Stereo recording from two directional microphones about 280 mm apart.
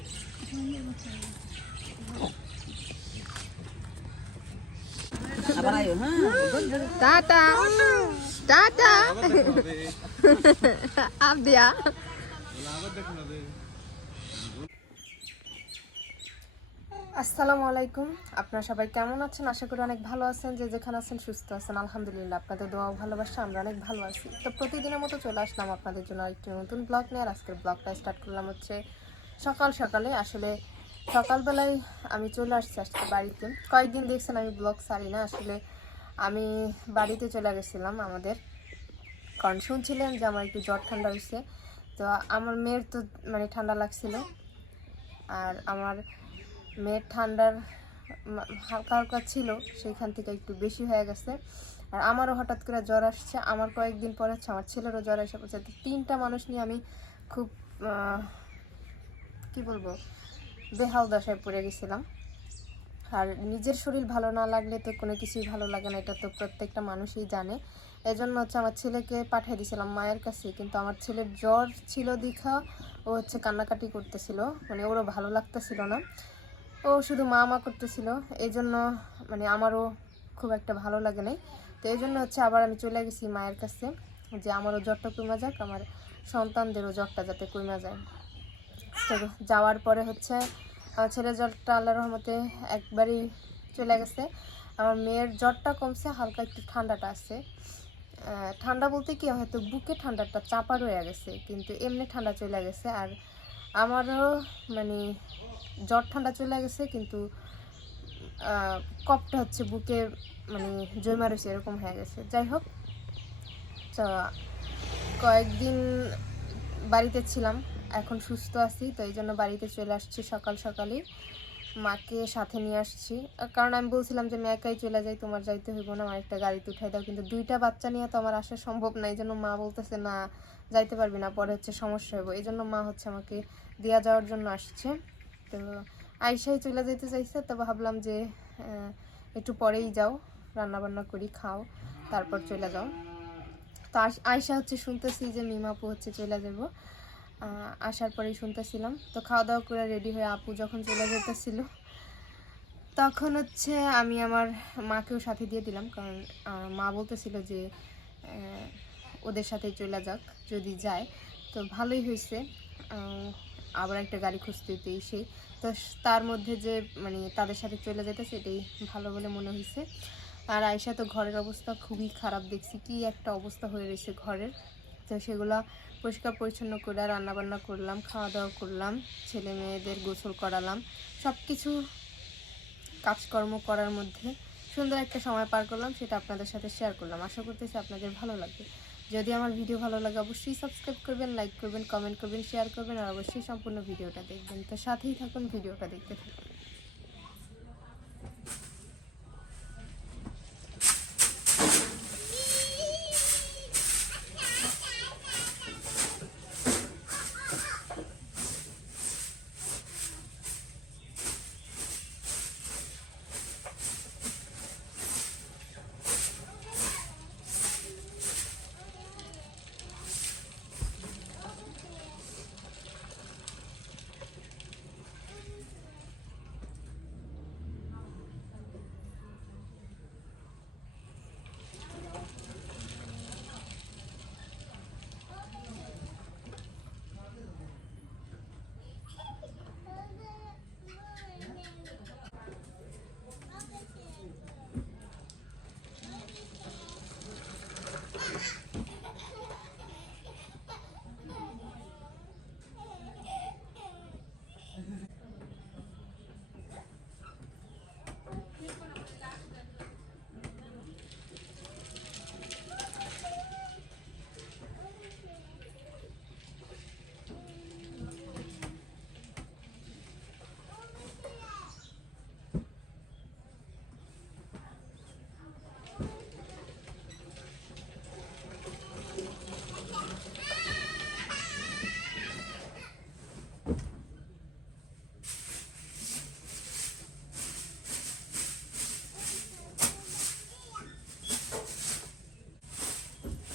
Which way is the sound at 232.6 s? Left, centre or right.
Centre.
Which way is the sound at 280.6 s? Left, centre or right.
Centre.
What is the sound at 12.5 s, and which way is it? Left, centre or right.
Snake, centre.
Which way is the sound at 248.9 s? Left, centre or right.
Centre.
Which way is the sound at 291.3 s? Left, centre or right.
Centre.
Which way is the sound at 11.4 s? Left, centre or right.
Centre.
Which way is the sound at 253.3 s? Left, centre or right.
Centre.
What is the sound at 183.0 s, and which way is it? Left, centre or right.
Speech, centre.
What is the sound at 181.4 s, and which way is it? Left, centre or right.
Speech, centre.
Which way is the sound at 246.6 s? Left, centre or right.
Centre.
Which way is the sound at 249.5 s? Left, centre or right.
Centre.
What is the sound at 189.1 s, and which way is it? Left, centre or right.
Speech, centre.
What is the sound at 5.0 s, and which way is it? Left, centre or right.
Speech, centre.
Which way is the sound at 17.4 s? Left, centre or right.
Centre.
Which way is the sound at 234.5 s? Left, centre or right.
Centre.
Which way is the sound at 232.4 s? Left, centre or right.
Centre.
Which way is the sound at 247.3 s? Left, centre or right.
Centre.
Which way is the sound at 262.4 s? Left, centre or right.
Centre.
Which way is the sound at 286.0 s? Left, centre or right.
Centre.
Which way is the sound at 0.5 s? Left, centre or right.
Centre.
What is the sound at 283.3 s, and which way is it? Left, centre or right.
Cupboard open or close, centre.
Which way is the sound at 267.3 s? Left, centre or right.
Centre.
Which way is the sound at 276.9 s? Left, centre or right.
Centre.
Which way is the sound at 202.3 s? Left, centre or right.
Centre.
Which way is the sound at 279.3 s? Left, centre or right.
Centre.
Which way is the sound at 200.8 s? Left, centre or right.
Centre.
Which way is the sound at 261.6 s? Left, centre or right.
Centre.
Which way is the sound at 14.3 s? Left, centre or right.
Centre.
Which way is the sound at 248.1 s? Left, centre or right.
Centre.